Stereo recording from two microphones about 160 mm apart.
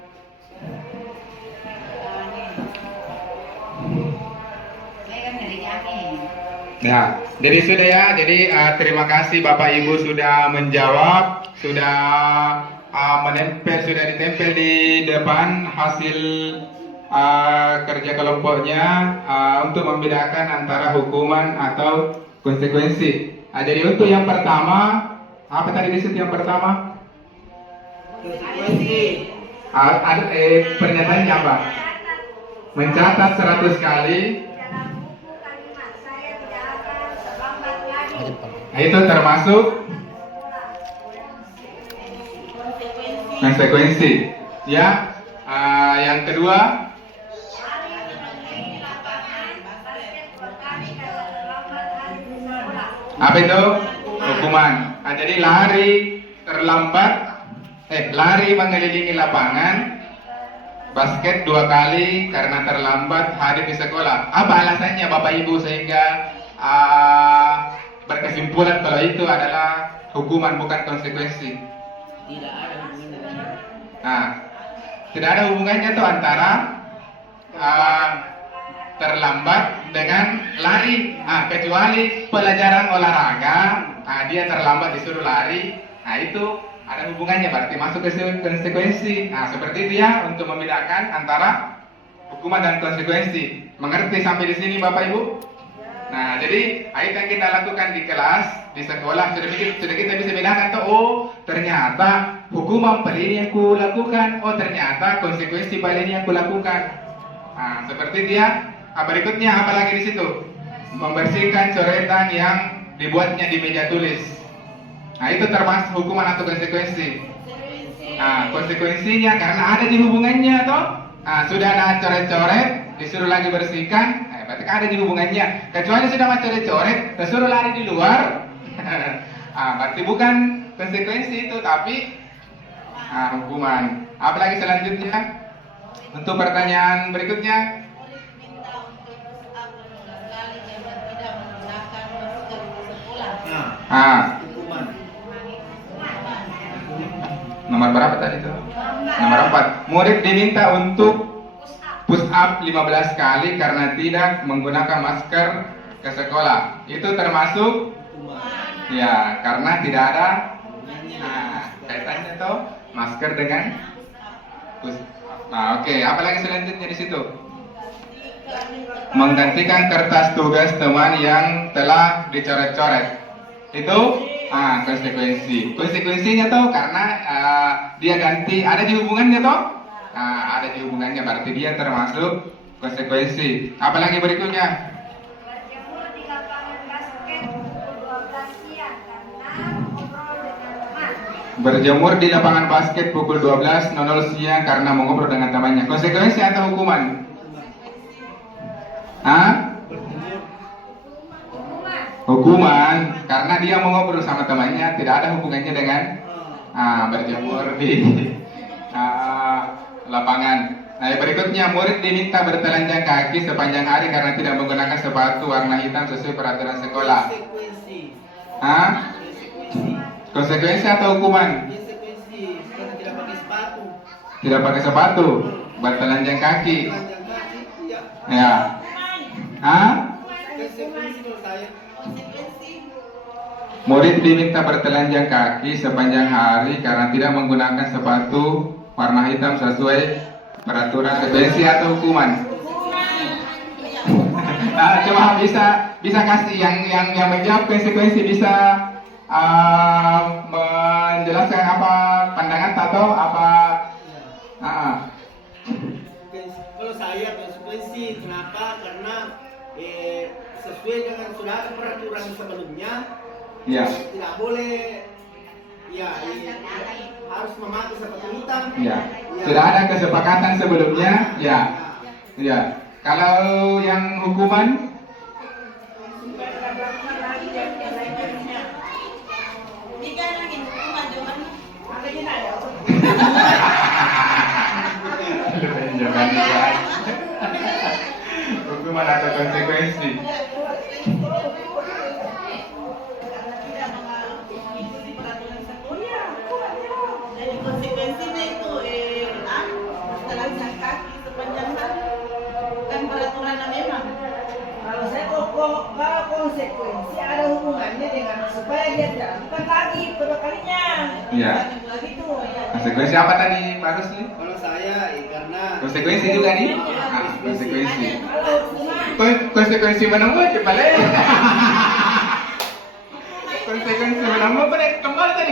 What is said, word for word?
Ya, jadi sudah ya, jadi uh, terima kasih Bapak Ibu sudah menjawab, sudah uh, menempel, sudah ditempel di depan hasil uh, kerja kelompoknya uh, untuk membedakan antara hukuman atau konsekuensi. Uh, jadi untuk yang pertama, apa tadi disebut yang pertama? Konsekuensi. Uh, ada eh, pernyataannya apa? Mencatat seratus kali. Itu termasuk konsekuensi. Ya, uh, yang kedua, apa itu? Hukuman. Nah, jadi lari terlambat, eh lari mengelilingi lapangan basket dua kali karena terlambat hadir di sekolah. Apa alasannya Bapak Ibu sehingga uh, berkesimpulan kalau itu adalah hukuman bukan konsekuensi? Tidak ada hubungannya. Nah, tidak ada hubungannya tuh antara uh, terlambat dengan lari. Nah, kecuali pelajaran olahraga, nah, dia terlambat disuruh lari, nah itu ada hubungannya, berarti masuk ke konsekuensi. Nah, seperti itu ya untuk membedakan antara hukuman dan konsekuensi. Mengerti sampai di sini Bapak Ibu? Nah, jadi itu yang kita lakukan di kelas, di sekolah, sudah, sudah kita bisa bedakan tuh, oh ternyata hukuman paling yang aku lakukan, oh ternyata konsekuensi paling yang aku lakukan. Nah, seperti dia. Nah, berikutnya apa lagi di situ? Membersihkan coretan yang dibuatnya di meja tulis. Nah, itu termasuk hukuman atau konsekuensi. Nah, konsekuensinya karena ada di hubungannya toh. Nah, sudah ada coret-coret, disuruh lagi bersihkan. Berarti ada di hubungannya. Kecuali sudah coret-coret, disuruh lari di luar. Ah, berarti bukan konsekuensi itu, tapi ah, hukuman. Apalagi selanjutnya? Untuk pertanyaan berikutnya. Ah. Nomor berapa tadi itu? Nomor empat. Murid diminta untuk push up lima belas kali karena tidak menggunakan masker ke sekolah. Itu termasuk? Ya, karena tidak ada nah, kaitannya tuh masker dengan Nah, oke, okay. Apalagi selanjutnya di situ? Menggantikan kertas tugas teman yang telah dicoret-coret. Itu ah, konsekuensi. Konsekuensinya tuh karena uh, dia ganti, ada di hubungannya tuh? Nah, ada di hubungannya, berarti dia termasuk konsekuensi. Apalagi berikutnya? Berjemur di lapangan basket pukul dua belas siang karena mengobrol dengan temannya. Konsekuensi atau hukuman? Hah? Hukuman, karena dia mengobrol sama temannya, tidak ada hubungannya dengan ah, berjemur di ah, lapangan. Nah, berikutnya, murid diminta bertelanjang kaki sepanjang hari karena tidak menggunakan sepatu warna hitam sesuai peraturan sekolah. Hah? Konsekuensi atau hukuman? Konsekuensi, karena tidak pakai sepatu. Tidak pakai sepatu, bertelanjang kaki. Ya. Hah? Murid diminta bertelanjang kaki sepanjang hari karena tidak menggunakan sepatu warna hitam sesuai peraturan. Konsekuensi atau hukuman? Nah, coba bisa bisa kasih yang yang yang menjawab konsekuensi bisa uh, menjelaskan apa pandangan atau apa? Uh. Kalau saya konsekuensi kenapa? Karena eh, sesuai dengan sudah ada peraturan sebelumnya. Ya. Tidak boleh, ya, ya harus memakai sepatu hitam. Ya. Ya. Tidak ada kesepakatan sebelumnya. Ya. Ya. Kalau yang hukuman? Hukuman atau konsekuensi? Konsekuensinya itu eh, telanjang kaki sepanjang hari kan peraturan memang. Kalau saya kok kalau konsekuensi ada hubungannya dengan supaya dia tidak lakukan lagi kedua kalinya. Iya. Begitu. Konsekuensi apa tadi Pak Rusli? Kalau saya eh, karena konsekuensi juga nih. Ah, konsekuensi. Konsekuensi mana mau coba lihat? Konsekuensi mana mau pada kembali tadi.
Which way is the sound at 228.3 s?
Centre (ahead or behind).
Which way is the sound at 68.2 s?
Centre (ahead or behind).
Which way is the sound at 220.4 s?
Centre (ahead or behind).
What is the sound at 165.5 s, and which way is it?
A man's voice, 20° left (ahead or behind).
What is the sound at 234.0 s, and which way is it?
Speech, centre (ahead or behind).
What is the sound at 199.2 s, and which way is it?
Speech, centre (ahead or behind).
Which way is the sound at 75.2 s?
Centre (ahead or behind).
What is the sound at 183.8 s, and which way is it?
A man's voice, 20° right (ahead or behind).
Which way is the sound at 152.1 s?
Centre (ahead or behind).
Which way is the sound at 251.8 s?
20° left (ahead or behind).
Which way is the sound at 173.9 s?
Centre (ahead or behind).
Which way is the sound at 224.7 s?
Centre (ahead or behind).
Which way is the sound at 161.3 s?
Centre (ahead or behind).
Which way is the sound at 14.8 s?
Centre (ahead or behind).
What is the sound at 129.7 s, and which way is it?
A man's voice, centre (ahead or behind).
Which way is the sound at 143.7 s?
Centre (ahead or behind).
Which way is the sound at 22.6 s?
Centre (ahead or behind).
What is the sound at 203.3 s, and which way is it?
A man's voice, centre (ahead or behind).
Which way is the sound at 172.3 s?
20° left (ahead or behind).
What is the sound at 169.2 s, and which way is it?
A man's voice, 20° left (ahead or behind).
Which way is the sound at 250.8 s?
Centre (ahead or behind).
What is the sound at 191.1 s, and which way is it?
A man's voice, centre (ahead or behind).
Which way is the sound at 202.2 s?
Centre (ahead or behind).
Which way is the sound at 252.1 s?
Centre (ahead or behind).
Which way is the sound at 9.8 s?
Centre (ahead or behind).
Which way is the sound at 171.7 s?
20° left (ahead or behind).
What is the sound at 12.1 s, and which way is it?
Mantra, 20° right (ahead or behind).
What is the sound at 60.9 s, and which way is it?
A man's voice, centre (ahead or behind).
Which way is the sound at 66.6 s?
Centre (ahead or behind).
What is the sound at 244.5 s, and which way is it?
Music, centre (ahead or behind).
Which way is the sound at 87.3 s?
Centre (ahead or behind).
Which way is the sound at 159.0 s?
Centre (ahead or behind).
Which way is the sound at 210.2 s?
Centre (ahead or behind).